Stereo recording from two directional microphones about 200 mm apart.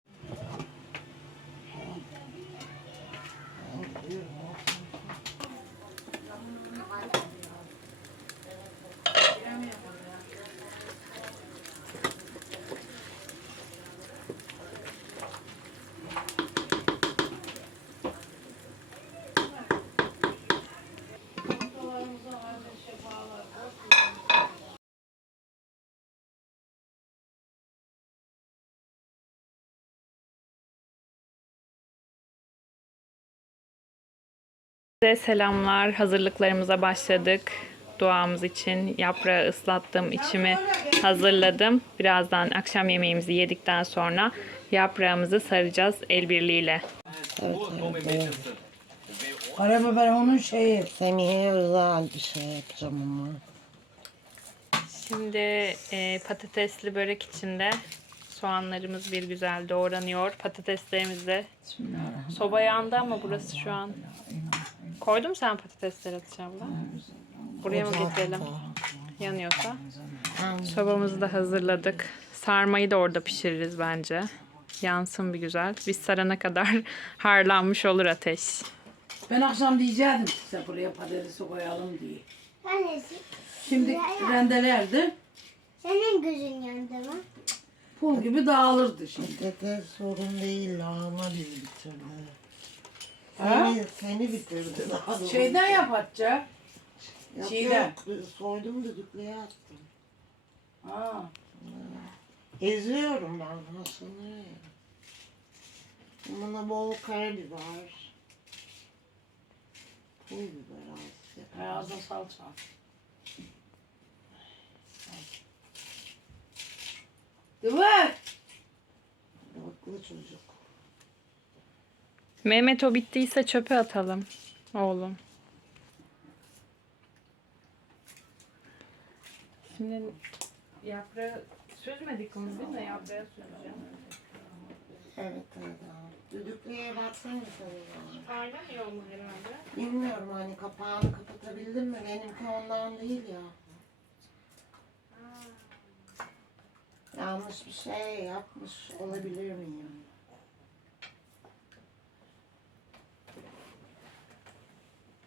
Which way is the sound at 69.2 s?
Centre (ahead or behind).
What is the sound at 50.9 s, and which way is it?
Speech, 30° right (ahead or behind).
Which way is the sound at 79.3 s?
25° right (ahead or behind).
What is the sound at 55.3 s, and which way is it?
Speech, centre (ahead or behind).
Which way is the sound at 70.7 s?
10° left (ahead or behind).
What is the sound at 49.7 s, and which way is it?
A man's voice, 40° left (ahead or behind).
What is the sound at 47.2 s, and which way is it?
Speech, 30° right (ahead or behind).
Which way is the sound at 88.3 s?
20° right (ahead or behind).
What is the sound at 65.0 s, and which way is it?
Speech, 5° left (ahead or behind).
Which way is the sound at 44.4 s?
5° right (ahead or behind).